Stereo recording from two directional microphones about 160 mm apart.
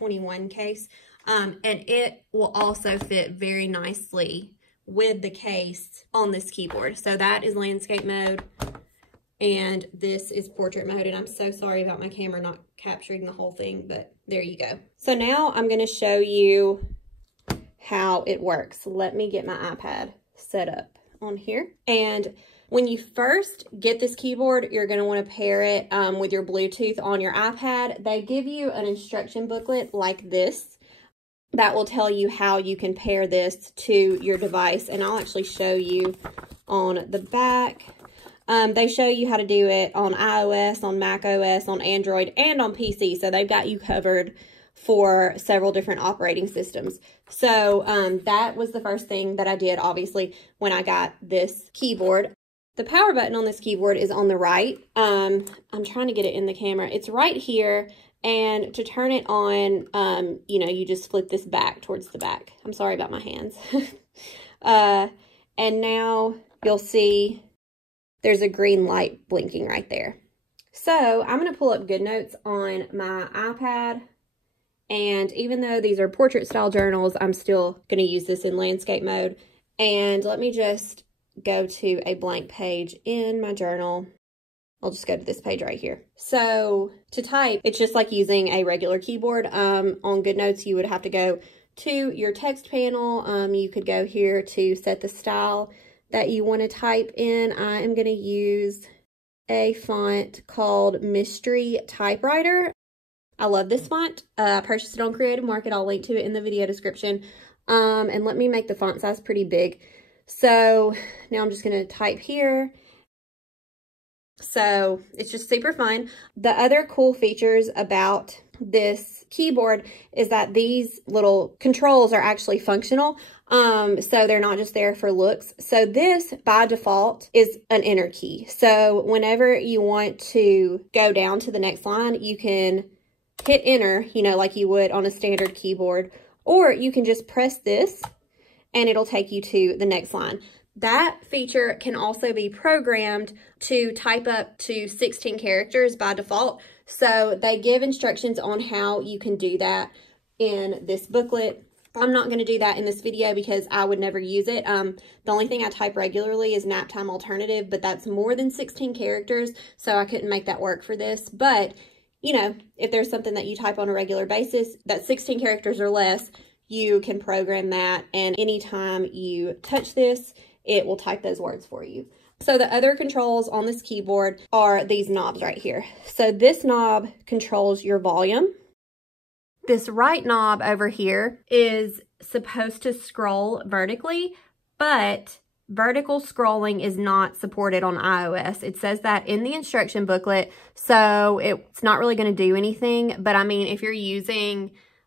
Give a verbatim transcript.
twenty-one case. Um, and it will also fit very nicely with the case on this keyboard. So that is landscape mode, and this is portrait mode. And I'm so sorry about my camera not capturing the whole thing, but there you go. So now I'm going to show you how it works. Let me get my iPad set up on here. And when you first get this keyboard, you're going to want to pair it um, with your Bluetooth on your iPad. They give you an instruction booklet like this that will tell you how you can pair this to your device. And I'll actually show you on the back. Um, they show you how to do it on iOS, on macOS, on Android, and on P C. So they've got you covered for several different operating systems. So um, that was the first thing that I did, obviously, when I got this keyboard. The power button on this keyboard is on the right. Um, I'm trying to get it in the camera. It's right here. And to turn it on, um, you know, you just flip this back towards the back. I'm sorry about my hands. uh, and now you'll see there's a green light blinking right there. So I'm going to pull up GoodNotes on my iPad. And even though these are portrait style journals, I'm still going to use this in landscape mode. And let me just go to a blank page in my journal. I'll just go to this page right here. So to type, it's just like using a regular keyboard. Um, on GoodNotes, you would have to go to your text panel. Um, you could go here to set the style that you want to type in. I am going to use a font called Mystery Typewriter. I love this font. Uh, I purchased it on Creative Market. I'll link to it in the video description. Um, and let me make the font size pretty big. So now I'm just going to type here. So it's just super fun. The other cool features about this keyboard is that these little controls are actually functional. Um, so they're not just there for looks. So this by default is an enter key. So whenever you want to go down to the next line, you can hit enter, you know, like you would on a standard keyboard, or you can just press this and it'll take you to the next line. That feature can also be programmed to type up to sixteen characters by default. So they give instructions on how you can do that in this booklet. I'm not going to do that in this video because I would never use it. Um, the only thing I type regularly is Naptime Alternative, but that's more than sixteen characters, so I couldn't make that work for this. But, you know, if there's something that you type on a regular basis that's sixteen characters or less, you can program that, and anytime you touch this, it will type those words for you. So the other controls on this keyboard are these knobs right here. So this knob controls your volume. This right knob over here is supposed to scroll vertically, but vertical scrolling is not supported on iOS. It says that in the instruction booklet, so it's not really going to do anything. But I mean, if you're using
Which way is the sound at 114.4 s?
25° right (ahead or behind).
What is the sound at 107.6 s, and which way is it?
Speech, 65° right (ahead or behind).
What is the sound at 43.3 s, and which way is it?
A woman's voice, 45° right (ahead or behind).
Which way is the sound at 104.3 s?
30° right (ahead or behind).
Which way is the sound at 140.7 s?
20° right (ahead or behind).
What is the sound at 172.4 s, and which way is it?
A woman's voice, 40° right (ahead or behind).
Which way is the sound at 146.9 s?
15° right (ahead or behind).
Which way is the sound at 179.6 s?
15° right (ahead or behind).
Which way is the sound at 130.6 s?
45° right (ahead or behind).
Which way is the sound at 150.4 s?
45° right (ahead or behind).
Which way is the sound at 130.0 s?
65° right (ahead or behind).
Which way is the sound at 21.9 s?
40° right (ahead or behind).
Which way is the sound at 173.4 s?
35° right (ahead or behind).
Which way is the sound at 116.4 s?
60° right (ahead or behind).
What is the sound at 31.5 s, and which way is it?
A woman's voice, 45° right (ahead or behind).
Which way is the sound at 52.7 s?
35° right (ahead or behind).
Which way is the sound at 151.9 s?
35° right (ahead or behind).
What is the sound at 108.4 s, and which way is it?
A woman's voice, 70° right (ahead or behind).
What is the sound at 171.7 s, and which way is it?
Speech, 25° right (ahead or behind).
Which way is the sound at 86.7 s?
30° right (ahead or behind).